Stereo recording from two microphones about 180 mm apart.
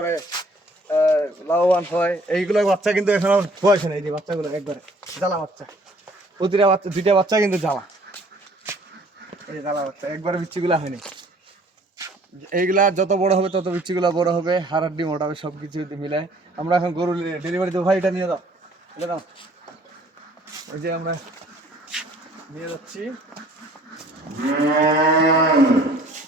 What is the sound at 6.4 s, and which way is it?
Speech, 30° right (ahead or behind).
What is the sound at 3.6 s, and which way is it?
Speech, 20° right (ahead or behind).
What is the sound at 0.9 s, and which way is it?
Speech, 15° left (ahead or behind).